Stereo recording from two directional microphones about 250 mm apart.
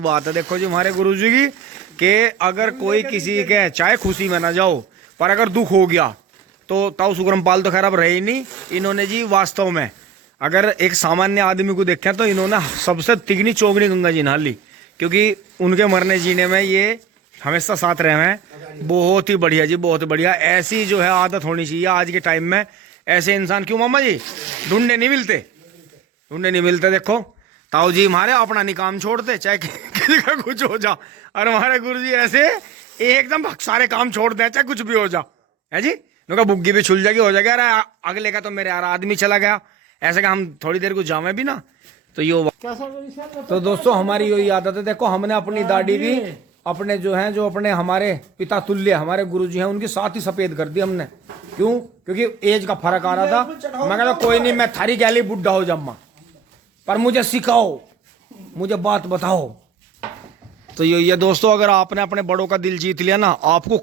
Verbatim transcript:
बात है देखो जी हमारे गुरुजी की कि अगर कोई किसी के चाहे खुशी में ना जाओ पर अगर दुख हो गया तो ताऊ सुग्रमपाल तो खैर अब रहे ही नहीं। इन्होंने जी वास्तव में अगर एक सामान्य आदमी को देखें तो इन्होंने सबसे तिगनी चौगनी गंगा जी नहा ली, क्योंकि उनके मरने जीने में ये हमेशा साथ रहे हैं। बहुत ही बढ़िया जी, बहुत बढ़िया। ऐसी जो है आदत होनी चाहिए आज के टाइम में। ऐसे इंसान क्यों मामा जी ढूंढने नहीं मिलते, ढूंढने नहीं मिलते। देखो ताऊ जी हमारे अपना नहीं काम छोड़ते चाहे किसी का कुछ हो जा, और हमारे गुरु जी ऐसे एकदम सारे काम छोड़ दे चाहे कुछ भी हो जा है जी। उनका बुग्गी भी छुल जाएगी हो जाएगा, अरे अगले का तो मेरे यार आदमी चला गया, ऐसे का हम थोड़ी देर को जावे भी ना तो यो। तो दोस्तों हमारी यही आदत है। देखो हमने अपनी दाढ़ी भी अपने जो है जो अपने हमारे पिता तुल्य हमारे गुरुजी हैं उनके साथ ही सफेद कर दी हमने। क्यों? क्योंकि एज का फर्क आ रहा था। मैं कहता कोई नहीं, मैं थारी गैली बुढ़ा हो जम्मा, पर मुझे सिखाओ, मुझे बात बताओ। तो ये ये दोस्तों अगर आपने अपने बड़ों का दिल जीत लिया ना, आपको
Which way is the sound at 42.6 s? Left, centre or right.
Left.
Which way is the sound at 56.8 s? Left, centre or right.
Centre.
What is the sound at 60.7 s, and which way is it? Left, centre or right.
A man's voice, centre.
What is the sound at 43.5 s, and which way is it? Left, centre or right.
A man's voice, centre.